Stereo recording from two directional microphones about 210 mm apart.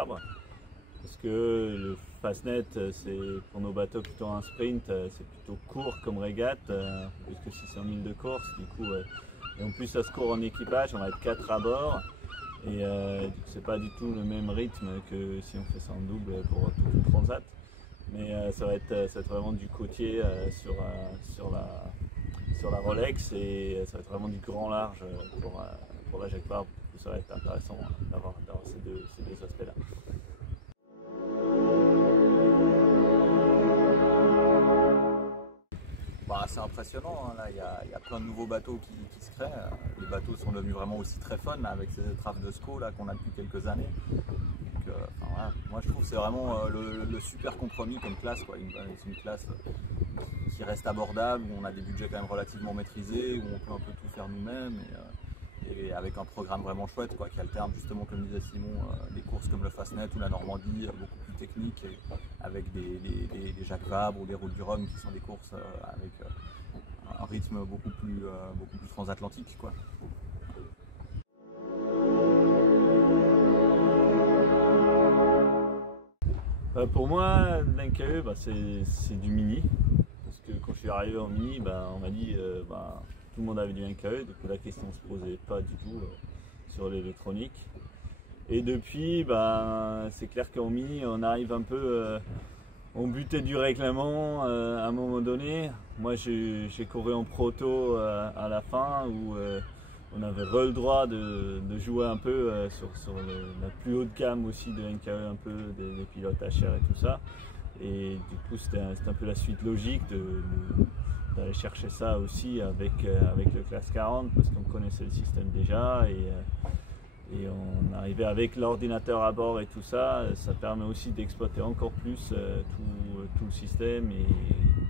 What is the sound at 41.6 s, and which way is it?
Speech, 10° left (ahead or behind).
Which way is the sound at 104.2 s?
10° right (ahead or behind).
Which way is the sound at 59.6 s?
10° left (ahead or behind).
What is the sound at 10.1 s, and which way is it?
Speech, 20° right (ahead or behind).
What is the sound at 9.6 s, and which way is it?
Speech, 10° right (ahead or behind).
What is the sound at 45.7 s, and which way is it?
Speech, 10° left (ahead or behind).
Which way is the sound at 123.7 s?
10° right (ahead or behind).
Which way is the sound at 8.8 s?
25° right (ahead or behind).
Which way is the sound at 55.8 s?
10° left (ahead or behind).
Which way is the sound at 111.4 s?
10° right (ahead or behind).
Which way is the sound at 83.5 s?
10° right (ahead or behind).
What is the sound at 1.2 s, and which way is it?
Speech, 10° right (ahead or behind).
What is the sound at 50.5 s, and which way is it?
Speech, 10° left (ahead or behind).